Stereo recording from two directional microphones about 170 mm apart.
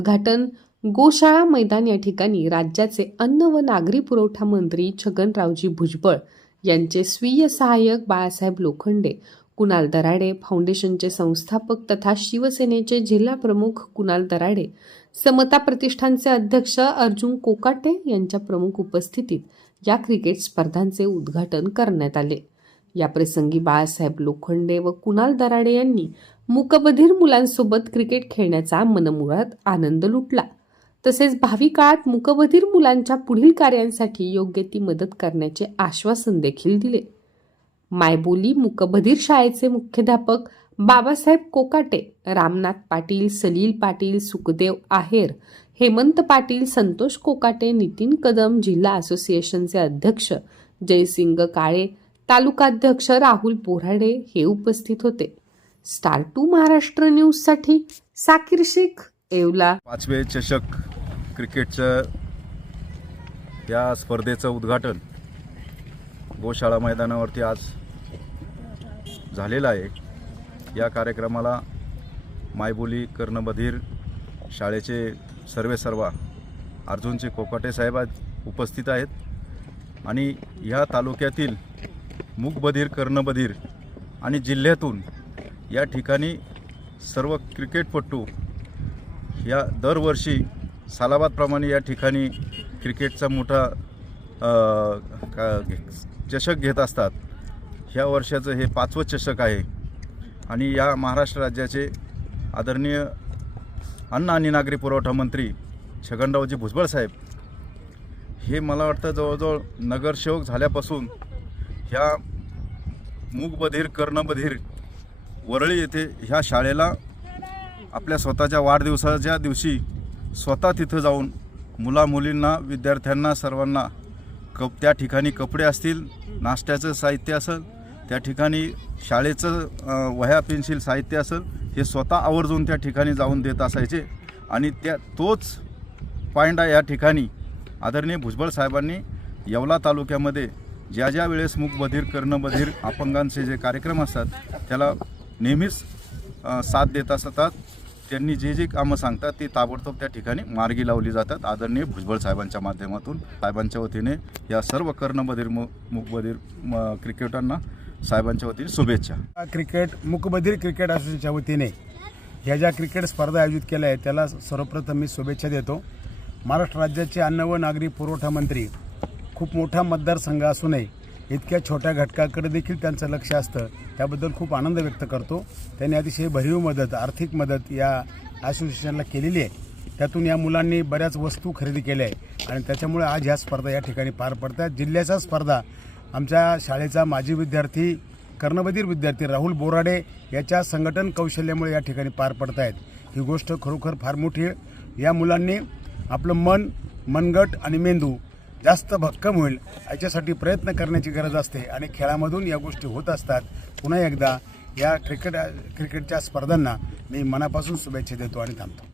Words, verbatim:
घाटन गोशाळा मैदान या ठिकाणी राज्याचे अन्न व नागरी पुरवठा मंत्री छगनरावजी भुजबळ यांचे स्वीय सहाय्यक बाळासाहेब लोखंडे, कुणाल दराडे फाउंडेशनचे संस्थापक तथा शिवसेनेचे जिल्हा प्रमुख कुणाल दराडे, समता प्रतिष्ठानचे अध्यक्ष अर्जुन कोकाटे यांच्या प्रमुख उपस्थितीत या क्रिकेट स्पर्धांचे उद्घाटन करण्यात आले। या प्रसंगी बाळासाहेब लोखंडे व कुणाल दराडे यांनी मूकबधिर मुलांसोबत क्रिकेट खेळण्याचा मनमुराद आनंद लुटला। तसेच भावी काळात मूकबधिर मुलांच्या पुढील कार्यांसाठी योग्य ती मदत करण्याचे आश्वासन देखील दिले। मायबोली मूकबधिर शाळेचे मुख्याध्यापक बाबासाहेब कोकाटे, रामनाथ पाटील, सलील पाटील, सुखदेव आहेर, हेमंत पाटील, संतोष कोकाटे, नितीन कदम, जिल्हा असोसिएशनचे अध्यक्ष जयसिंग काळे, तालुकाध्यक्ष राहुल बोराडे हे उपस्थित होते। स्टार टू महाराष्ट्र न्यूज साठी साकीर शेख, येवला। पाचवे चषक क्रिकेटचं या स्पर्धेचं उद्घाटन गोशाळा मैदानावरती आज झालेलं आहे। या कार्यक्रमाला मायबोली कर्णबधीर शाळेचे सर्वे सर्वा अर्जुनचे कोकाटे साहेब उपस्थित आहेत आणि या तालुक्यातील मूकबधीर, कर्णबधीर आणि जिल्ह्यातून या ठिकाणी सर्व क्रिकेटपटू या दरवर्षी सालाबादप्रमाणे या ठिकाणी क्रिकेटचा मोठा चषक घेत असतात। ह्या वर्षाचं हे पाचवं चषक आहे आणि या महाराष्ट्र राज्याचे आदरणीय अन्न आणि नागरी पुरवठा मंत्री छगनरावजी भुजबळ साहेब हे मला वाटतं जवळजवळ नगरसेवक झाल्यापासून ह्या मूकबधीर, कर्णबधीर वरळी येथे ह्या शाळेला आपल्या स्वतःच्या वाढदिवसाच्या दिवशी स्वतः तिथं जाऊन मुला मुलींना, विद्यार्थ्यांना सर्वांना कप त्या ठिकाणी कपडे असतील, नाश्त्याचं साहित्य असेल, त्या ठिकाणी शाळेचं वह्या पेन्सिल साहित्य असेल, हे स्वतः आवर्जून त्या ठिकाणी जाऊन देत असायचे आणि त्या तोच पायंडा या ठिकाणी आदरणीय भुजबळ साहेबांनी येवला तालुक्यामध्ये ज्या ज्या वेळेस मूकबधीर, कर्णबधीर, अपंगांचे जे कार्यक्रम असतात त्याला नेहमीच साथ देत असतात। त्यांनी जे जे कामं सांगतात ते ताबडतोब त्या ठिकाणी मार्गी लावली जातात आदरणीय भुजबळ साहेबांच्या माध्यमातून। साहेबांच्या वतीने या सर्व कर्णबधीर, मूकबधीर क्रिकेटरना साहेबांच्या वतीने शुभेच्छा। क्रिकेट मूकबधीर क्रिकेट असोसिएशनच्या वतीने ह्या ज्या क्रिकेट स्पर्धा आयोजित केल्या आहेत त्याला सर्वप्रथम मी शुभेच्छा देतो। महाराष्ट्र राज्याचे अन्न व नागरी पुरवठा मंत्री खूप मोठा मतदारसंघ असूनही इतक्या छोट्या घटकाकडे देखील त्यांचं लक्ष असतं, त्याबद्दल खूप आनंद व्यक्त करतो। त्यांनी अतिशय भरीव मदत, आर्थिक मदत या असोसिएशनला केलेली आहे। त्यातून या मुलांनी बऱ्याच वस्तू खरेदी केल्या आहे आणि त्याच्यामुळे आज ह्या स्पर्धा या ठिकाणी पार पडतात। जिल्ह्याच्या स्पर्धा आमच्या शाळेचा माजी विद्यार्थी, कर्णबधीर विद्यार्थी राहुल बोराडे याच्या संघटन कौशल्यामुळे या ठिकाणी पार पडत आहेत। ही गोष्ट खरोखर फार मोठी आहे। या मुलांनी आपलं मन, मनगट आणि मेंदू जास्त भक्कम होईल याच्यासाठी प्रयत्न करण्याची गरज असते आणि खेळामधून या गोष्टी होत असतात। पुन्हा एकदा या क्रिकेट क्रिकेटच्या स्पर्धांना मी मनापासून शुभेच्छा देतो आणि थांबतो।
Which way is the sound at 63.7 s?
10° left (ahead or behind).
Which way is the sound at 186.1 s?
15° left (ahead or behind).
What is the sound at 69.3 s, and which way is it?
Speech, 5° left (ahead or behind).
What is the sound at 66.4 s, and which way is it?
Speech, 5° left (ahead or behind).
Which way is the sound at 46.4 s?
25° right (ahead or behind).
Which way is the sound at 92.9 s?
5° left (ahead or behind).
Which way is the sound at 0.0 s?
20° right (ahead or behind).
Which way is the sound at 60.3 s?
5° left (ahead or behind).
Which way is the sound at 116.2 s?
10° left (ahead or behind).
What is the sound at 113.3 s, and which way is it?
Speech, 5° left (ahead or behind).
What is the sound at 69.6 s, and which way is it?
Speech, 5° left (ahead or behind).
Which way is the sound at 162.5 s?
15° left (ahead or behind).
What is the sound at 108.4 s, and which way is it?
Speech, 5° left (ahead or behind).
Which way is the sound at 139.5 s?
5° left (ahead or behind).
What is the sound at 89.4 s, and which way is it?
Speech, 5° left (ahead or behind).